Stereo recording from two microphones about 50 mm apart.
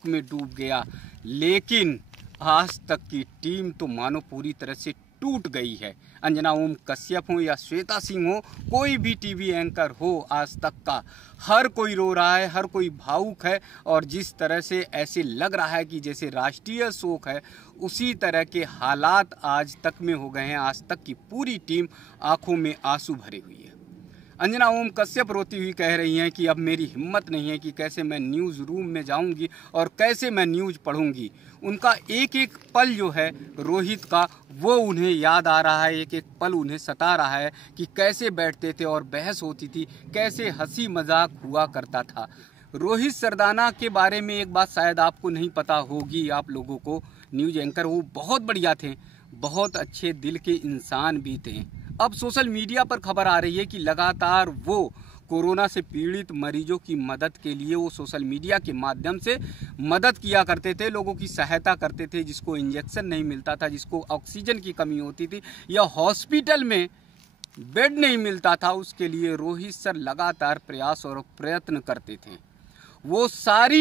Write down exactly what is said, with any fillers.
में डूब गया, लेकिन आज तक की टीम तो मानो पूरी तरह से टूट गई है। अंजना ओम कश्यप हो या श्वेता सिंह हो, कोई भी टीवी एंकर हो आज तक का, हर कोई रो रहा है, हर कोई भावुक है। और जिस तरह से ऐसे लग रहा है कि जैसे राष्ट्रीय शोक है, उसी तरह के हालात आज तक में हो गए हैं। आज तक की पूरी टीम आंखों में आंसू भरे हुई है। अंजना ओम कश्यप रोती हुई कह रही हैं कि अब मेरी हिम्मत नहीं है कि कैसे मैं न्यूज़ रूम में जाऊंगी और कैसे मैं न्यूज़ पढ़ूंगी। उनका एक एक पल जो है रोहित का, वो उन्हें याद आ रहा है, एक एक पल उन्हें सता रहा है कि कैसे बैठते थे और बहस होती थी, कैसे हंसी मजाक हुआ करता था। रोहित सरदाना के बारे में एक बात शायद आपको नहीं पता होगी, आप लोगों को, न्यूज़ एंकर वो बहुत बढ़िया थे, बहुत अच्छे दिल के इंसान भी थे। अब सोशल मीडिया पर खबर आ रही है कि लगातार वो कोरोना से पीड़ित मरीजों की मदद के लिए वो सोशल मीडिया के माध्यम से मदद किया करते थे, लोगों की सहायता करते थे, जिसको इंजेक्शन नहीं मिलता था, जिसको ऑक्सीजन की कमी होती थी या हॉस्पिटल में बेड नहीं मिलता था, उसके लिए रोहित सर लगातार प्रयास और प्रयत्न करते थे। वो सारी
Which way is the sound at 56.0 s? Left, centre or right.
Centre.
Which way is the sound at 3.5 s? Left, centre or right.
Left.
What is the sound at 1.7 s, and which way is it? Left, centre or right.
A man's voice, centre.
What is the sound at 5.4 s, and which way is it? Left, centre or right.
A man's voice, left.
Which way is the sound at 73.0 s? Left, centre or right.
Left.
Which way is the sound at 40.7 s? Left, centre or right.
Right.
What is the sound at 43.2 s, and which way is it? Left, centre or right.
Speech, left.